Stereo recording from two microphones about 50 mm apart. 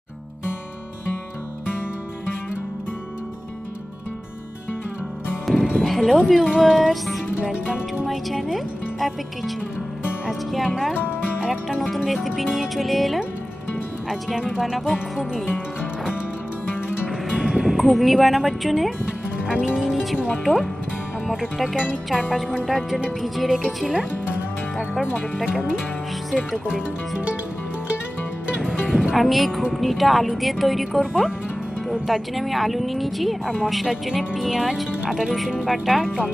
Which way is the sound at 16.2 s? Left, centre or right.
Left.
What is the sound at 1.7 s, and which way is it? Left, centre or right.
Music, left.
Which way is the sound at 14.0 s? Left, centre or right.
Centre.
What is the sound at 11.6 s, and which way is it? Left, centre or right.
Speech, centre.